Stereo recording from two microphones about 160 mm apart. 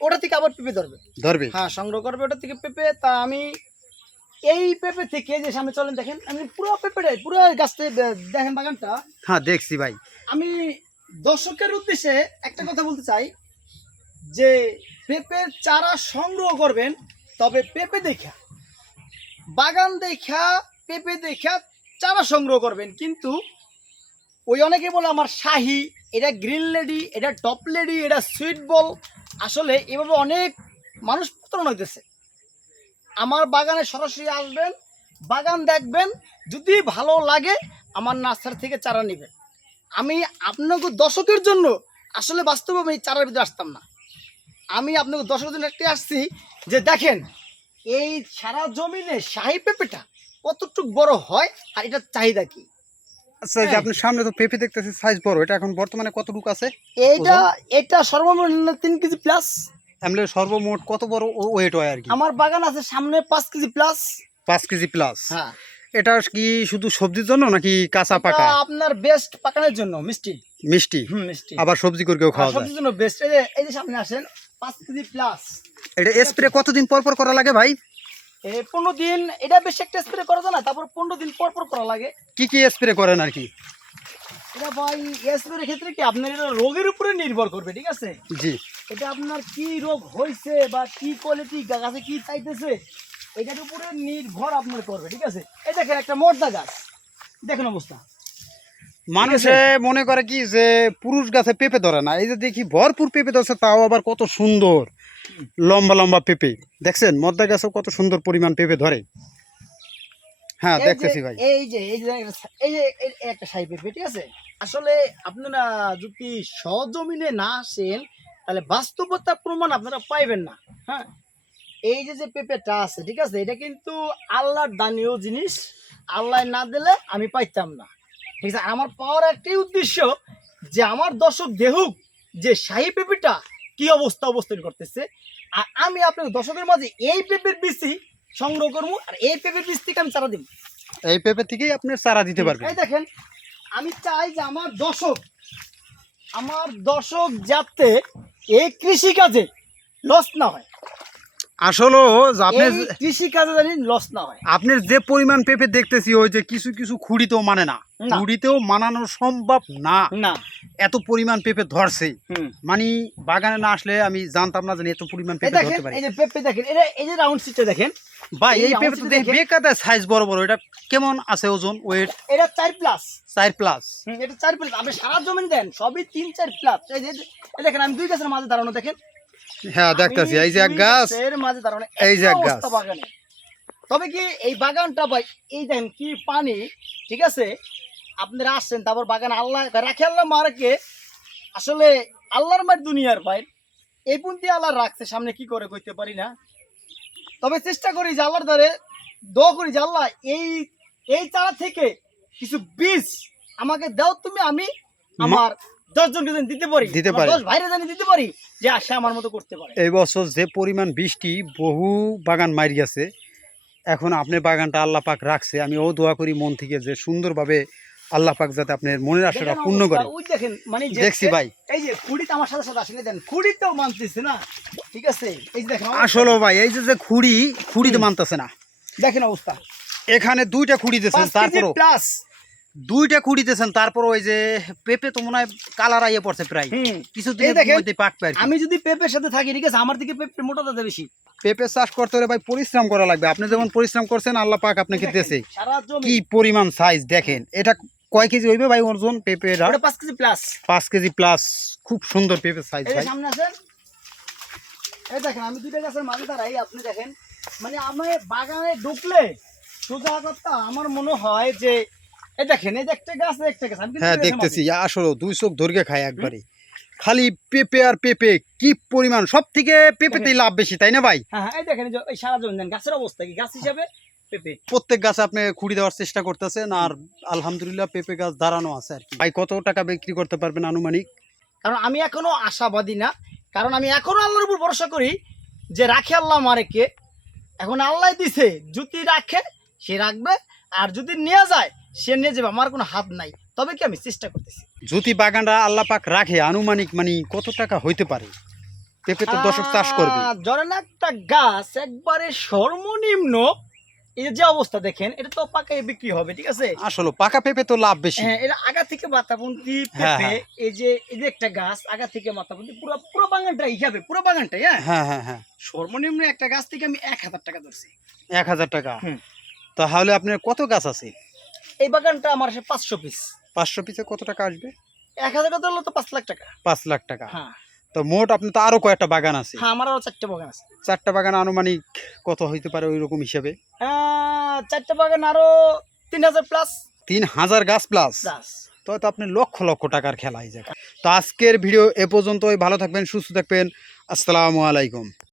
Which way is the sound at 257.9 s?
5° right (ahead or behind).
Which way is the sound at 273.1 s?
55° left (ahead or behind).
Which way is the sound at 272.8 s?
30° left (ahead or behind).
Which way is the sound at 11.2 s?
85° right.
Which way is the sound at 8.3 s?
40° right (ahead or behind).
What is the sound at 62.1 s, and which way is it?
Speech, 20° right (ahead or behind).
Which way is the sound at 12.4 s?
30° right (ahead or behind).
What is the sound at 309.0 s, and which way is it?
Speech, 60° left (ahead or behind).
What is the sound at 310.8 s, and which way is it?
Speech, 50° left (ahead or behind).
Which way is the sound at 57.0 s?
25° right (ahead or behind).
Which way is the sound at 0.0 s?
5° right (ahead or behind).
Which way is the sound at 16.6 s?
75° right (ahead or behind).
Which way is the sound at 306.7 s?
Centre (ahead or behind).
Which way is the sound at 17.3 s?
60° right (ahead or behind).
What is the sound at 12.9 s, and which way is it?
A man's voice, 55° right (ahead or behind).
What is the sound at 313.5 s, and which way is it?
Speech, 80° left.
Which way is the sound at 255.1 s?
Centre (ahead or behind).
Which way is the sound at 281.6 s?
5° right (ahead or behind).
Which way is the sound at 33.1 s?
Centre (ahead or behind).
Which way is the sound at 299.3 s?
5° left (ahead or behind).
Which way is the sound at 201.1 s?
5° left (ahead or behind).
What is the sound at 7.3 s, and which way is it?
Speech, 30° right (ahead or behind).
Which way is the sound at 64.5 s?
10° left (ahead or behind).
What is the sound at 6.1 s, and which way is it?
Speech, 15° right (ahead or behind).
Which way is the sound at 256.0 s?
10° left (ahead or behind).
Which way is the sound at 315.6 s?
60° left (ahead or behind).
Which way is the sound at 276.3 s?
Centre (ahead or behind).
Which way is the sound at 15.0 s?
90° right.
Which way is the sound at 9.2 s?
5° left (ahead or behind).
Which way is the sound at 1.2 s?
5° left (ahead or behind).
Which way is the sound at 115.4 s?
10° right (ahead or behind).